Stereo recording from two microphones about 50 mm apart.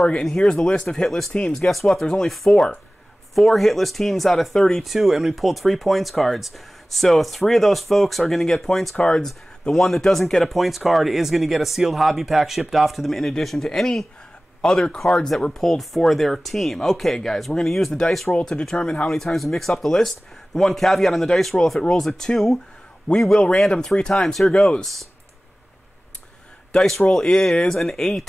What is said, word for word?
And here's the list of hitless teams. Guess what? There's only four. Four hitless teams out of thirty-two, and we pulled three points cards. So three of those folks are going to get points cards. The one that doesn't get a points card is going to get a sealed hobby pack shipped off to them in addition to any other cards that were pulled for their team. Okay, guys, we're going to use the dice roll to determine how many times we mix up the list. The one caveat on the dice roll, if it rolls a two, we will random three times. Here goes. Dice roll is an eight.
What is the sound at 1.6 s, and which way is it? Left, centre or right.
Speech, centre.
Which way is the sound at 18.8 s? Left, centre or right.
Centre.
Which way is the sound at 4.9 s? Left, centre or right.
Centre.